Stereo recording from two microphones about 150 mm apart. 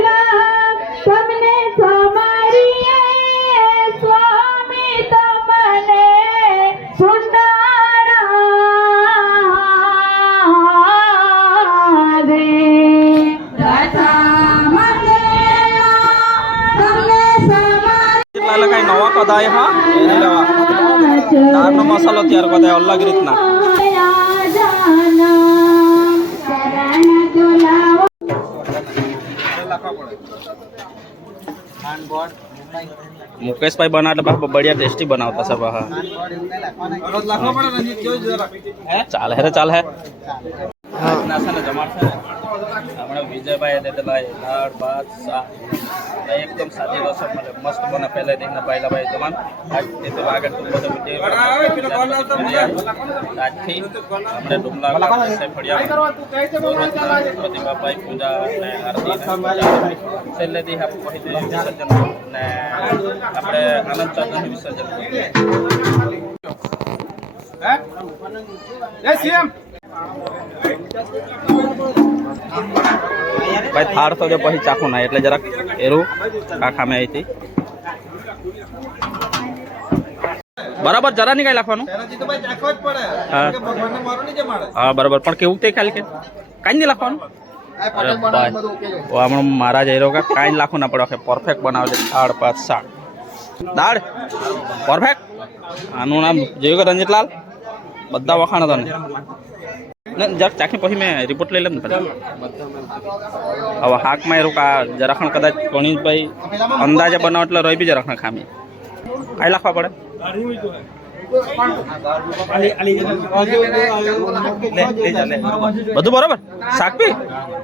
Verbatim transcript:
તમને સમારીએ સ્વામી તમને સુંદરાવે એટલે કઈ નવા કદાય હા એને લેવા દાળનો મસાલો તૈયાર કદાય અલગ રીતના मुकेशભાઈ बनाते बढ़िया टेस्टी बनाता सब हाँ चाल है रे चाल है विजयभाई दाળ ભાત શાક एकदम सादी रसोई मस्त बना पहले देखना पहला भाई जमान आज तो आगे तो बड़े वीडियो आज थी हमने डुमला से फड़िया प्रतिभा भाई पूजा ने आरती से लेती है पहले विसर्जन ने આપણે આનંદ ચંદ્ર વિસર્જન હે એ સીએમ भाई थार तो जो पही चाकू ना એટલે જરાક એરું આખા મે આઈતી બરાબર જરા ની કઈ લખવાનું તેનાથી તો ભાઈ ચાખવા જ પડે કે ભગવાનને મારો ની જે માળે હા બરાબર પણ કેવું તે ખાલી કે કાઈ ની લખવાનું અરે ભાઈ ઓ આપણો મહારાજ એરો કે કાઈ લખવું ના પડે પરફેક્ટ બનાવજે દાળ ભાત શાક દાળ પરફેક્ટ આનું નામ જોયો કે રંજીતલાલ બધા વખાણ તને जरा चाखी पही मैं रिपोर्ट ले लेम अब हाक में रुका जराखण कदाच गणेश भाई अंदाजे बनाव એટલે रही भी जराखण खामी काई लखवा पड़े બધું બરાબર શાક બી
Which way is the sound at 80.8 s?
10° left (ahead or behind).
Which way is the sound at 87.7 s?
45° left (ahead or behind).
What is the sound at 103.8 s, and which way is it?
A man's voice, 20° left (ahead or behind).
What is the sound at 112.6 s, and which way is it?
A man's voice, 50° left (ahead or behind).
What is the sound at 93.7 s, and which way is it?
Speech, 20° left (ahead or behind).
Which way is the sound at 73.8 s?
15° left (ahead or behind).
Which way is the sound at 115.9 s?
25° left (ahead or behind).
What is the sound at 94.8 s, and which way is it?
A man's voice, 25° left (ahead or behind).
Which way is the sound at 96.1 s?
40° left (ahead or behind).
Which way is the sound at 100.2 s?
10° left (ahead or behind).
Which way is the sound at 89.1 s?
10° left (ahead or behind).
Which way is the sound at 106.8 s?
15° left (ahead or behind).